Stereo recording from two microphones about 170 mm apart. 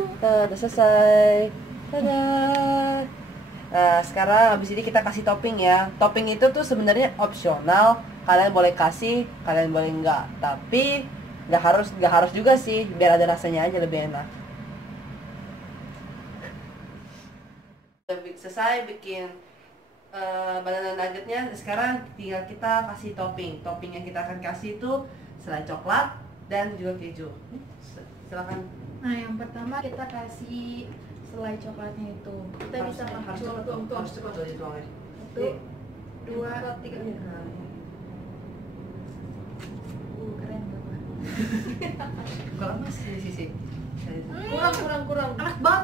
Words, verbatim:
Uh, udah selesai. Tada. Nah, sekarang habis ini kita kasih topping ya. Topping itu tuh sebenarnya opsional. Kalian boleh kasih, kalian boleh enggak. Tapi nggak harus, nggak harus juga sih. Biar ada rasanya aja lebih enak. Selesai bikin uh, banana nuggetnya. Sekarang tinggal kita kasih topping. Topping yang kita akan kasih itu selai coklat dan juga keju. Silakan. Nah, yang pertama kita kasih selai coklatnya itu. Kita harus, bisa harus cepat tuh, tuh harus cepat tuh dituangin. Satu, dua, tiga. Uh, keren banget. Kurang masih sisi. Kurang, kurang, kurang. Enak banget.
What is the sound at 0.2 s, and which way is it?
A woman's voice, 15° left (ahead or behind).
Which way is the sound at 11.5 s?
25° left (ahead or behind).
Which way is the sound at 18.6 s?
Centre (ahead or behind).